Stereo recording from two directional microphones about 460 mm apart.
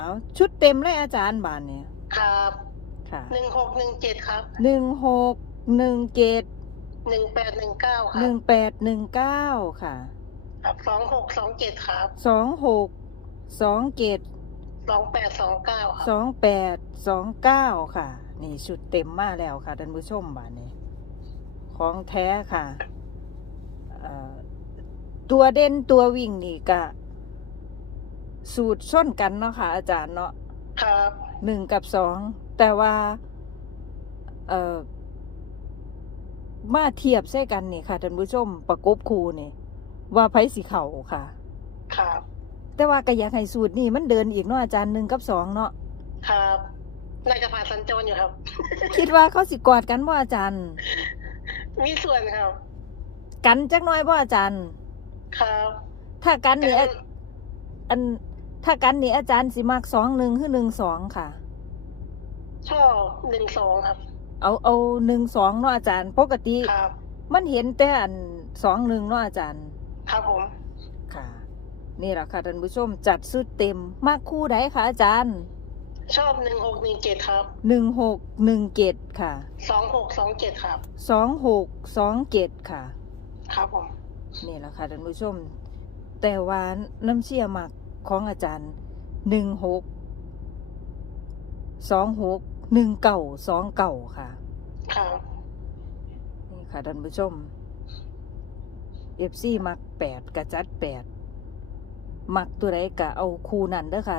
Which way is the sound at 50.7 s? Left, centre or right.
Centre.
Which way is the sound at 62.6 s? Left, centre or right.
Centre.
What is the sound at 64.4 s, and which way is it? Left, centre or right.
Speech, centre.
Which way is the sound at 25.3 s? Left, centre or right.
Centre.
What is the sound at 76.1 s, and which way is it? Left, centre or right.
A woman's voice, centre.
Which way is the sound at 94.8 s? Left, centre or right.
Centre.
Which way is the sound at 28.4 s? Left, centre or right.
Centre.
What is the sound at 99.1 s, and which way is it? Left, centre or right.
Speech, centre.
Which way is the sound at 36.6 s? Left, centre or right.
Centre.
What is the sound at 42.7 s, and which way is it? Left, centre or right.
A woman's voice, centre.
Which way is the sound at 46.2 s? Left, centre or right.
Centre.